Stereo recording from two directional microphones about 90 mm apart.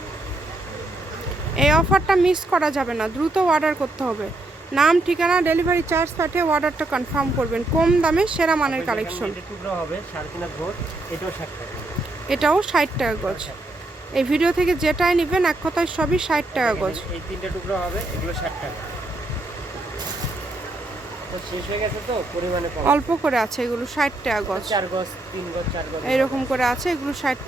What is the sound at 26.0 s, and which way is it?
Speech, centre (ahead or behind).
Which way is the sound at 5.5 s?
25° right (ahead or behind).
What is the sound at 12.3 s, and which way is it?
Speech, 10° right (ahead or behind).